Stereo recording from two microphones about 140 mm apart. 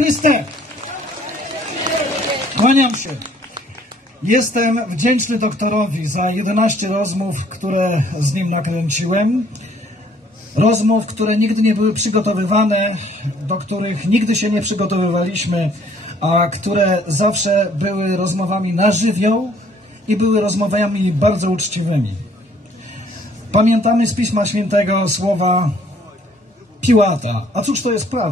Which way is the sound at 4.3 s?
65° right (ahead or behind).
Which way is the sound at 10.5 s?
55° right (ahead or behind).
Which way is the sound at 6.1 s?
65° right (ahead or behind).